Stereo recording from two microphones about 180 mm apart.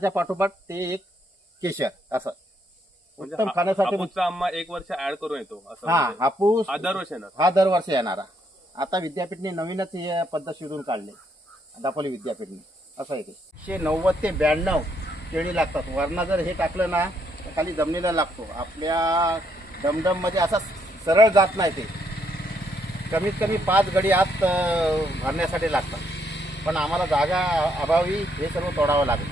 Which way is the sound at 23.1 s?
10° right (ahead or behind).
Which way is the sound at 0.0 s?
15° right (ahead or behind).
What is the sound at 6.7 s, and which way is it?
Speech, 5° right (ahead or behind).